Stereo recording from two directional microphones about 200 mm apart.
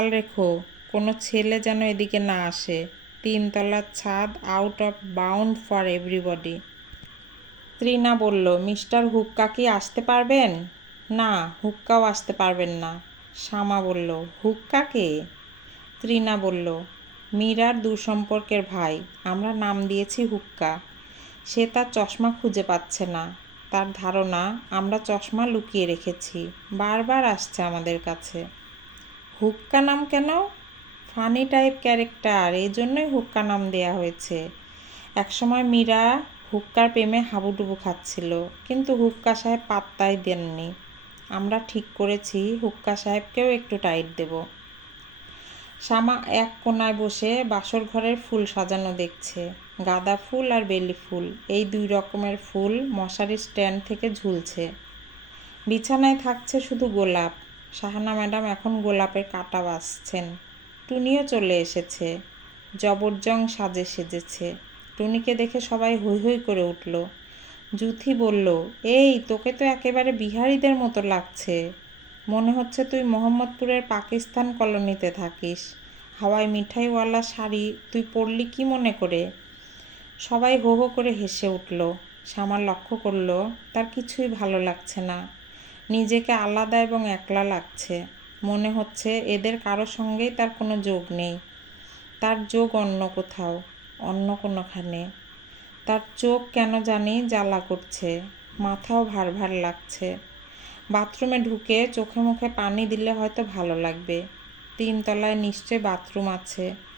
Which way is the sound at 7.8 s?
35° right (ahead or behind).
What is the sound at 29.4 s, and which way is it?
Speech, 40° right (ahead or behind).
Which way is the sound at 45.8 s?
35° right (ahead or behind).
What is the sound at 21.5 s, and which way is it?
Speech, 35° right (ahead or behind).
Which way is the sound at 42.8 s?
35° right (ahead or behind).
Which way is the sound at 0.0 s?
40° right (ahead or behind).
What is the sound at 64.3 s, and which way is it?
Speech, 35° right (ahead or behind).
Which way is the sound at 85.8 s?
35° right (ahead or behind).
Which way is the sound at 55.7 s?
35° right (ahead or behind).